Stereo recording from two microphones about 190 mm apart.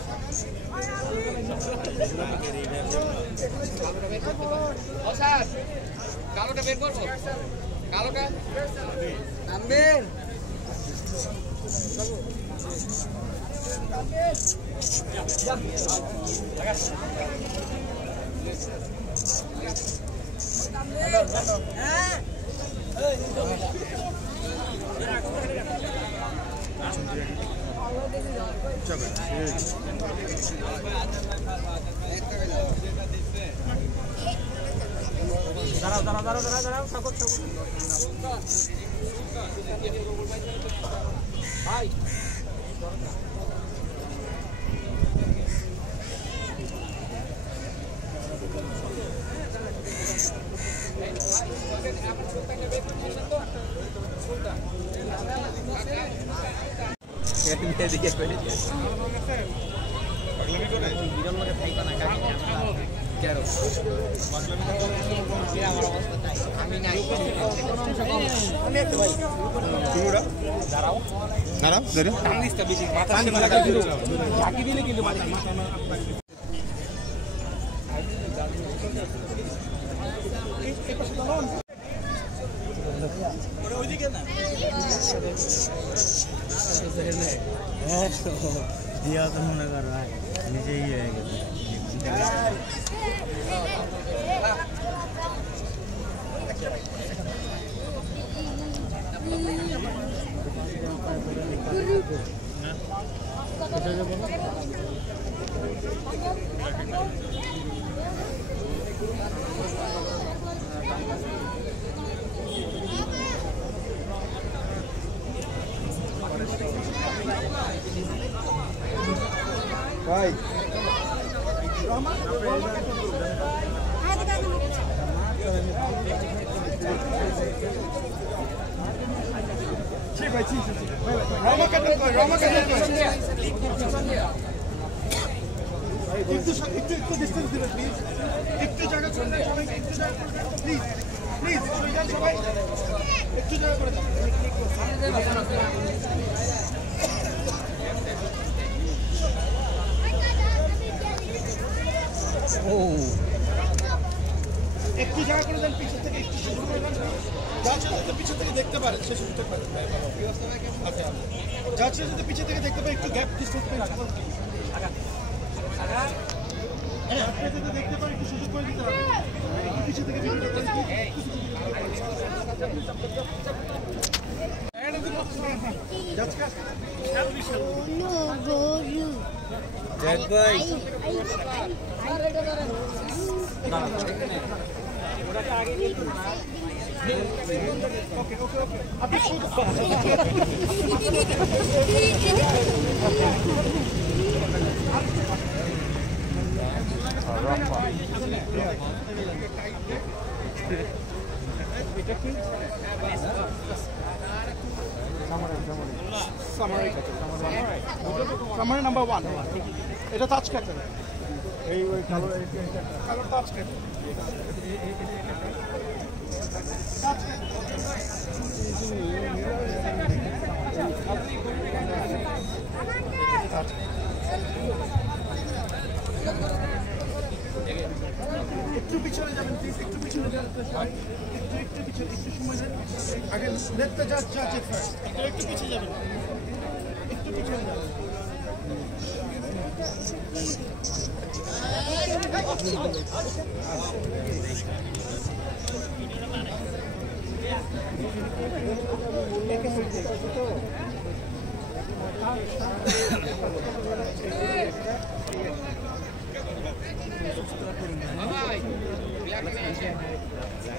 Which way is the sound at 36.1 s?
15° right (ahead or behind).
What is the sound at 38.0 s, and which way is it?
Speech, 60° left (ahead or behind).